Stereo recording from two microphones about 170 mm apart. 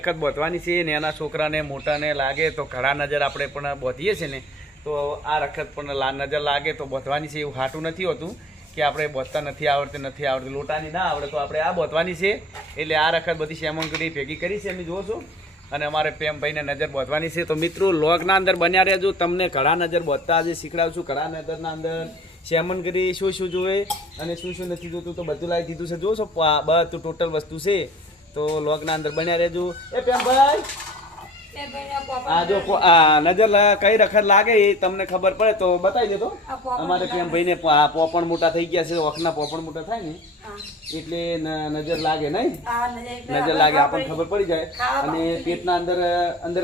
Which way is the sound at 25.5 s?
25° left (ahead or behind).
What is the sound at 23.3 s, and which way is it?
Speech, 30° left (ahead or behind).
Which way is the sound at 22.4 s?
35° left (ahead or behind).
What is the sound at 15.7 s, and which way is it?
A man's voice, centre (ahead or behind).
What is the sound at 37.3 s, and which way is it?
A man's voice, 35° left (ahead or behind).